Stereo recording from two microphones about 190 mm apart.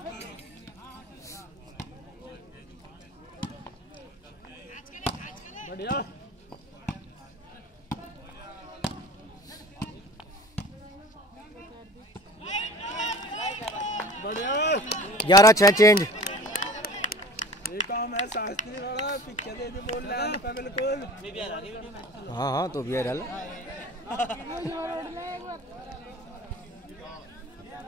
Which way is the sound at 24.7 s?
15° right (ahead or behind).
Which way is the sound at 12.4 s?
40° left (ahead or behind).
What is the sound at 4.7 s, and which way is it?
Basketball bounce, 40° left (ahead or behind).